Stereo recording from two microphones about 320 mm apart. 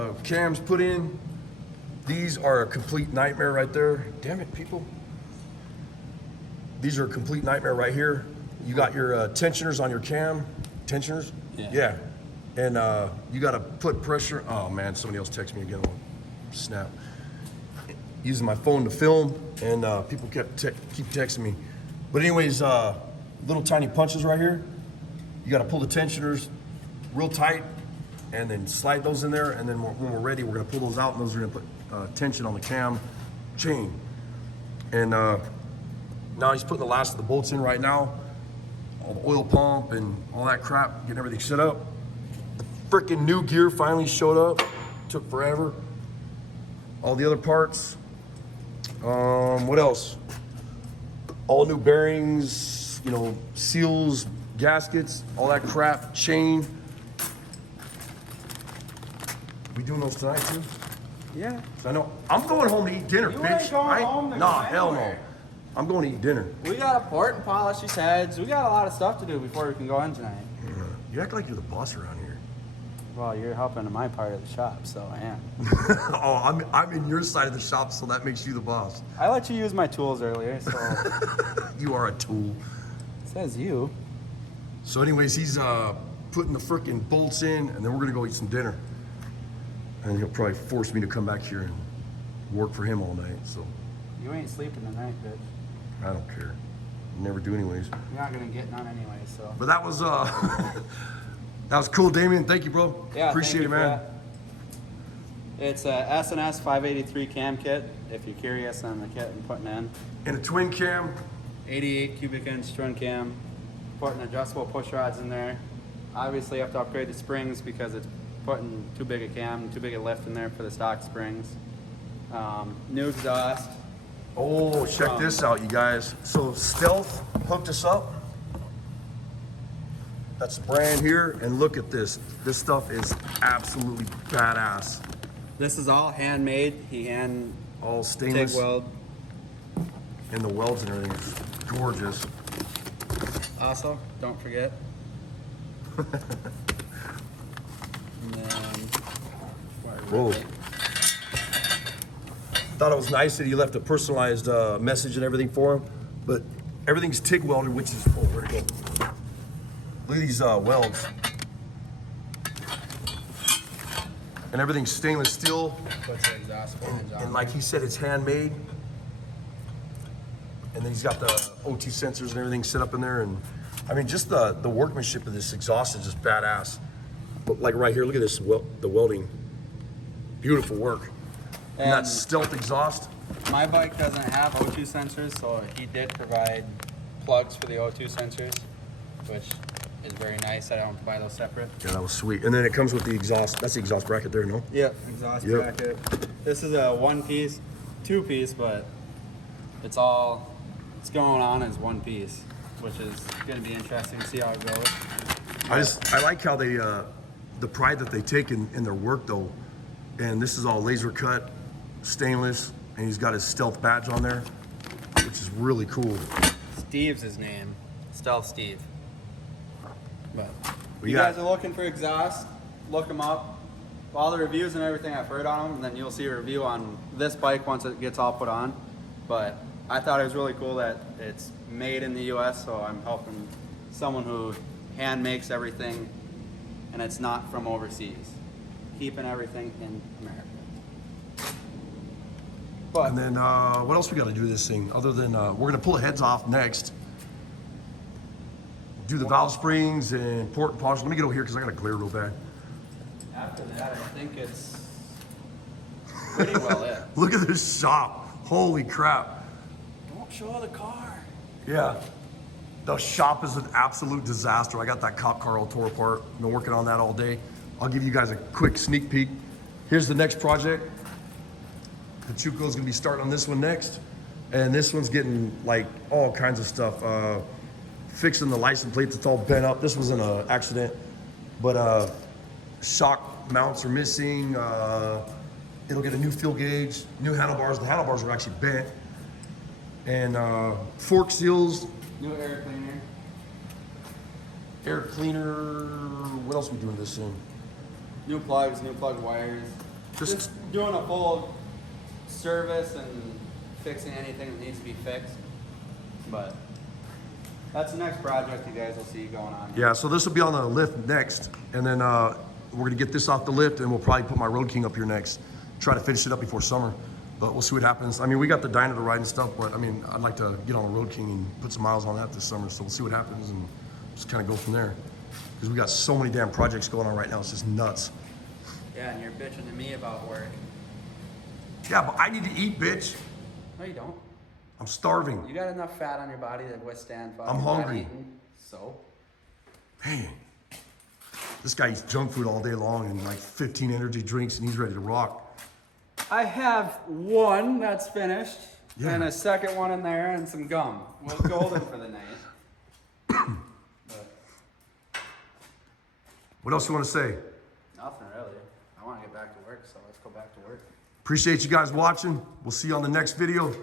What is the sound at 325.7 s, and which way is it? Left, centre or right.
Speech, centre.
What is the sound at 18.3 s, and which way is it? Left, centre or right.
A man's voice, centre.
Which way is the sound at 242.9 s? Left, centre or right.
Centre.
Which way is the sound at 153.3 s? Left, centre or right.
Centre.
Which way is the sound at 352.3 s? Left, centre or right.
Centre.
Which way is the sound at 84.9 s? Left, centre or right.
Centre.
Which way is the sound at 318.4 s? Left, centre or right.
Centre.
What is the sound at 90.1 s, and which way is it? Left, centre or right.
Speech, centre.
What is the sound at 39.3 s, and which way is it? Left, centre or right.
A man's voice, centre.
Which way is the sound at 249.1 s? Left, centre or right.
Centre.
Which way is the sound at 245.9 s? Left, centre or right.
Centre.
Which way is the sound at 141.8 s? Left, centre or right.
Centre.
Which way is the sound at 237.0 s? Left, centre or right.
Centre.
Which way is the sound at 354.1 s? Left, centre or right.
Centre.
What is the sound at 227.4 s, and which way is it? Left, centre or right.
Speech, centre.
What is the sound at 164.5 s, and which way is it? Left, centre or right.
A man's voice, centre.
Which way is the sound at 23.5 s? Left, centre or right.
Centre.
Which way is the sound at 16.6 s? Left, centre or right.
Centre.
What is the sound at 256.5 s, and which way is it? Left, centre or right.
A man's voice, centre.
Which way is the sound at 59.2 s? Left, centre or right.
Centre.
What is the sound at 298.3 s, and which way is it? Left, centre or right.
A man's voice, centre.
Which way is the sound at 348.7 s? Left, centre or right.
Centre.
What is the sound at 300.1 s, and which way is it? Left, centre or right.
A man's voice, centre.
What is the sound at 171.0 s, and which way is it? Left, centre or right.
Speech, centre.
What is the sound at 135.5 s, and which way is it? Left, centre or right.
A man's voice, right.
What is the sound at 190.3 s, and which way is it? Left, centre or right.
Speech, right.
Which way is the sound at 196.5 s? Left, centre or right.
Right.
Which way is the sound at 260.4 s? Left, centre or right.
Centre.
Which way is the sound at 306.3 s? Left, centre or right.
Centre.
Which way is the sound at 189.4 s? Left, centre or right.
Centre.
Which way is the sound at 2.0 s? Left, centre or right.
Centre.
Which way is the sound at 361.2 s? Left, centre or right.
Centre.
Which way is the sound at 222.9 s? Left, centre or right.
Centre.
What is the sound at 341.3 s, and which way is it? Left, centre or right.
Speech, centre.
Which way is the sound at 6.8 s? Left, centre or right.
Centre.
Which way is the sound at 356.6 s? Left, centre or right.
Centre.